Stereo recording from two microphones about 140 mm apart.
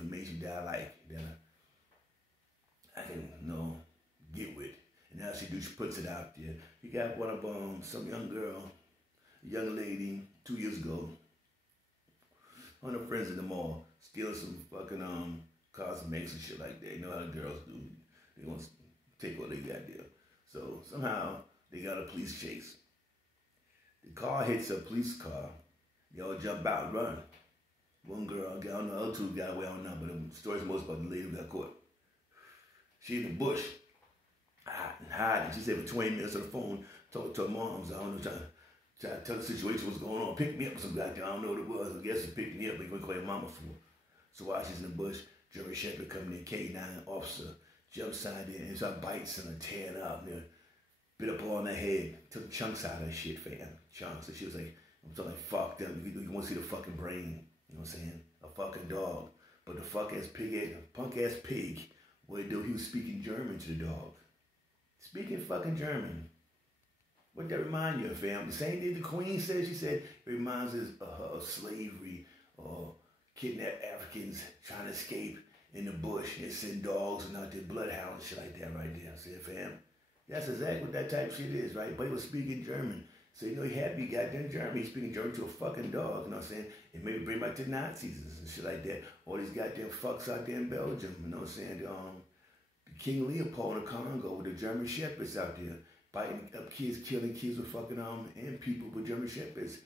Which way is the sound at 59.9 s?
20° right (ahead or behind).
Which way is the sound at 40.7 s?
25° right (ahead or behind).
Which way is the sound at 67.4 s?
25° right (ahead or behind).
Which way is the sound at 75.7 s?
25° right (ahead or behind).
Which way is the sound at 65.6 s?
25° right (ahead or behind).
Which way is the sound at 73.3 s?
25° right (ahead or behind).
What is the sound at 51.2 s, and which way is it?
Speech, 25° right (ahead or behind).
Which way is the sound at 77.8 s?
25° right (ahead or behind).